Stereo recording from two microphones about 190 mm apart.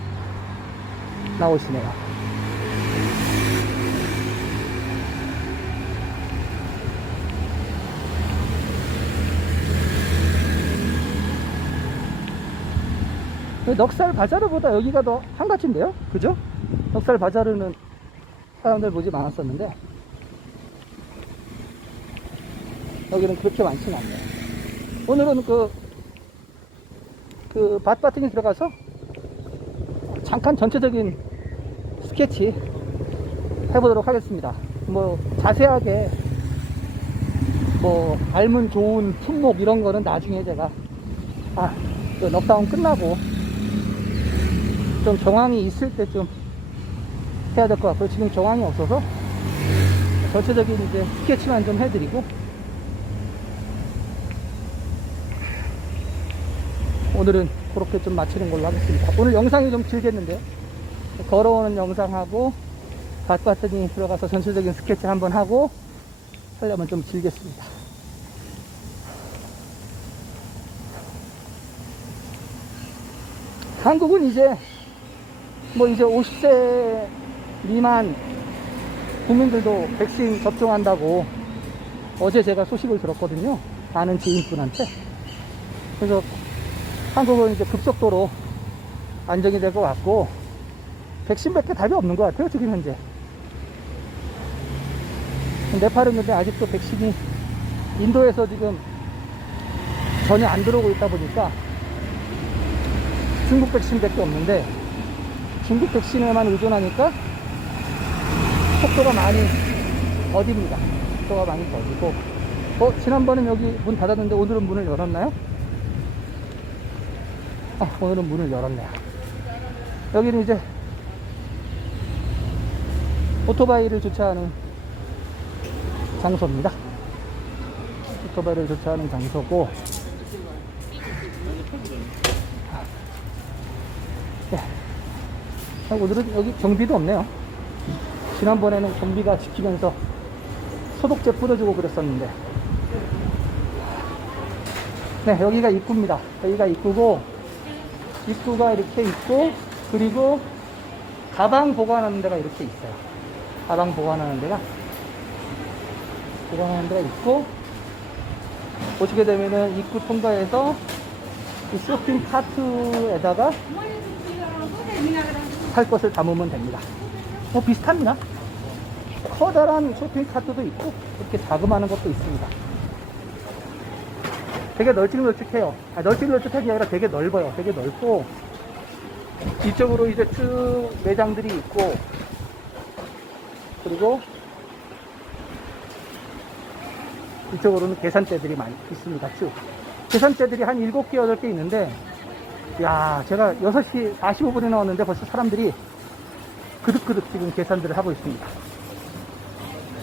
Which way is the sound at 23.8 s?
65° right (ahead or behind).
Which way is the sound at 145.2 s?
15° right (ahead or behind).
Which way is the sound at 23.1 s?
30° right (ahead or behind).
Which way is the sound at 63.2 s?
30° right (ahead or behind).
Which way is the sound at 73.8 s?
20° right (ahead or behind).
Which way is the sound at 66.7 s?
20° right (ahead or behind).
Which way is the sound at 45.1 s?
25° right (ahead or behind).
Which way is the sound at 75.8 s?
25° right (ahead or behind).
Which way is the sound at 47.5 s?
25° right (ahead or behind).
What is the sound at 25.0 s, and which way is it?
Speech, 30° right (ahead or behind).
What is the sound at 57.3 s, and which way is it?
Speech, 25° right (ahead or behind).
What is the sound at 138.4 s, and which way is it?
Speech, 20° right (ahead or behind).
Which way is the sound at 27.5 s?
25° right (ahead or behind).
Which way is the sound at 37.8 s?
30° right (ahead or behind).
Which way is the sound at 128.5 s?
10° right (ahead or behind).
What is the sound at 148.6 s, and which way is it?
Speech, 25° right (ahead or behind).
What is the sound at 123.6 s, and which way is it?
A woman's voice, 20° right (ahead or behind).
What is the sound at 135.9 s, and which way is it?
Speech, 20° right (ahead or behind).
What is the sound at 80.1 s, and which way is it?
Speech, 15° right (ahead or behind).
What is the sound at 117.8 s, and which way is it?
Speech, 35° right (ahead or behind).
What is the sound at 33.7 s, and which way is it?
Speech, 20° right (ahead or behind).